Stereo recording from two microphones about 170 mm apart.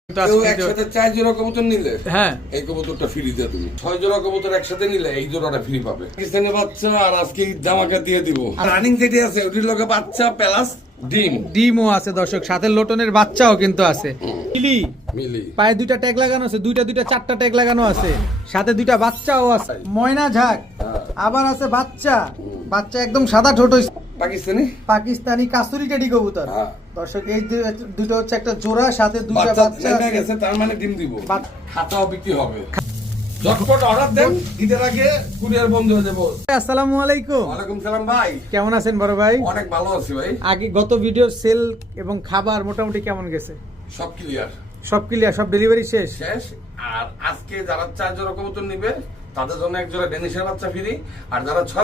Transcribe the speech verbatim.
একসাথে চার জোড়া কবুতর নিলে হ্যাঁ এই কবুতরটা ফ্রি দিয়ে তুমি ছয় জোড়া কবুতর একসাথে নিলে এই জোড়াটা ফ্রি পাবে। পাকিস্তানের বাচ্চা আর আজকে ধামাকা দিয়ে দিব। রানিং যেটি আছে ওটির লগে বাচ্চা প্লাস ডিম ডিমও আছে দর্শক, সাথে লোটনের বাচ্চাও কিন্তু আছে। মিলি মিলি পায়ে দুইটা ট্যাগ লাগানো আছে, দুইটা দুইটা চারটা ট্যাগ লাগানো আছে, সাথে দুইটা বাচ্চাও আছে। ময়না ঝাক আবার আছে বাচ্চা, বাচ্চা একদম সাদা ঠোঁট হইছে। পাকিস্তানি পাকিস্তানি কাসুরি টেডি কবুতর দর্শক, এই দুটো হচ্ছে একটা জোড়া, সাথে দুইটা বাচ্চা আছে, তার মানে ডিম দিব, খাতাও বিক্রি হবে। ঝটপট অর্ডার দেন, ঈদের আগে কুরিয়ার বন্ধ হয়ে যাবে। আসসালামু আলাইকুম। ওয়ালাইকুম সালাম ভাই, কেমন আছেন বড় ভাই? অনেক ভালো আছি ভাই। আগে গত ভিডিও সেল এবং খাবার মোটামুটি কেমন গেছে? সব ক্লিয়ার, সব ক্লিয়ার, সব ডেলিভারি শেষ শেষ আর আজকে যারা চার জোড়া কবুতর নিবে তাদের জন্য এক জোড়া ডেনিশের বাচ্চা ফ্রি, আর যারা ছয়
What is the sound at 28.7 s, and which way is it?
Speech, 15° left (ahead or behind).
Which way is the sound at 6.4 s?
55° left (ahead or behind).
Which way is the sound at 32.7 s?
15° right (ahead or behind).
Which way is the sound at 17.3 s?
30° right (ahead or behind).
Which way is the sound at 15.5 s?
25° right (ahead or behind).